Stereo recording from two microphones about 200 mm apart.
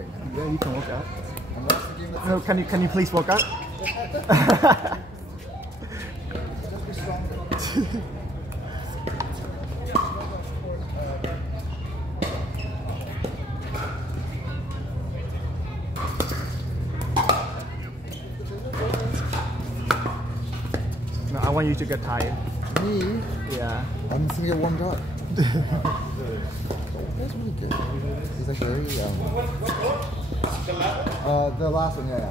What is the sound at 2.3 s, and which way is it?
Speech, 15° right (ahead or behind).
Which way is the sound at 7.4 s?
20° right (ahead or behind).